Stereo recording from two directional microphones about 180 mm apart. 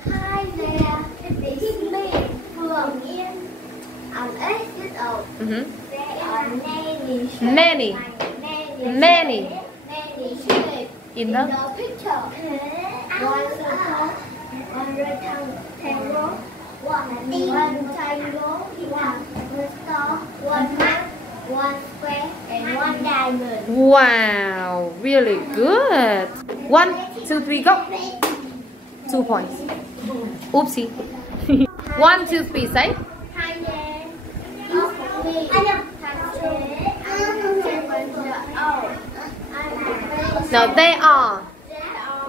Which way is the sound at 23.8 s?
5° left (ahead or behind).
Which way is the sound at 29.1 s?
15° left (ahead or behind).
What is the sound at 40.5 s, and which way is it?
Speech, 5° right (ahead or behind).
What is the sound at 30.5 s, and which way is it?
A woman's voice, centre (ahead or behind).